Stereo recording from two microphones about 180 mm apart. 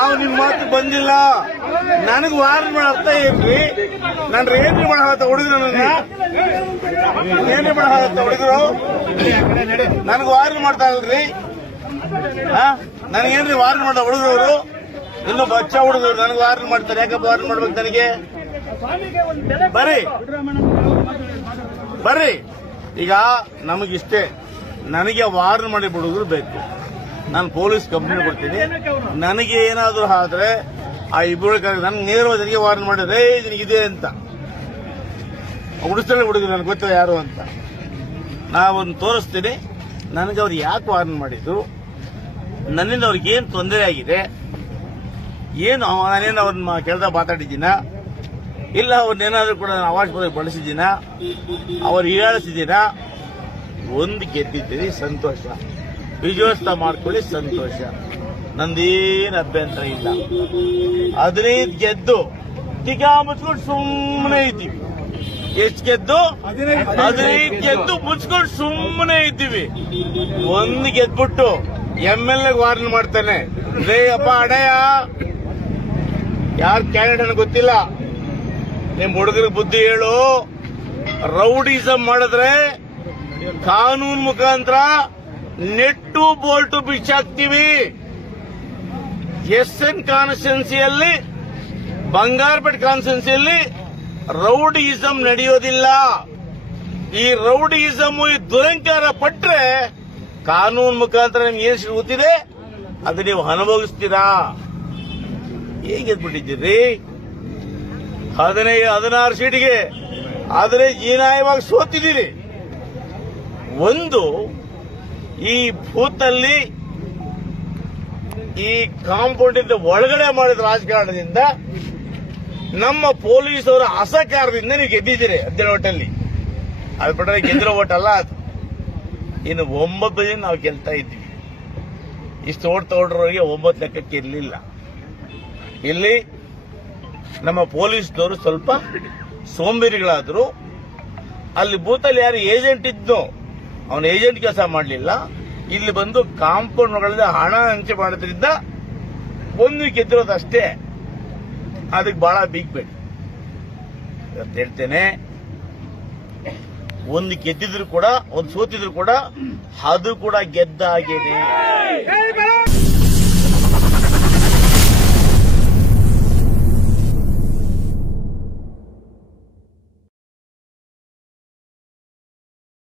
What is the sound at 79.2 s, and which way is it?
Speech, centre (ahead or behind).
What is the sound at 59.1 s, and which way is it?
Speech, 25° right (ahead or behind).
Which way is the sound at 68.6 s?
Centre (ahead or behind).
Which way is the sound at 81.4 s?
Centre (ahead or behind).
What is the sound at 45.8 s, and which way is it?
Speech, 5° left (ahead or behind).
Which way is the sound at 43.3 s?
5° left (ahead or behind).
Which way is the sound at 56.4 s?
5° left (ahead or behind).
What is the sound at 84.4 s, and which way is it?
Speech, 5° right (ahead or behind).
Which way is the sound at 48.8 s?
5° left (ahead or behind).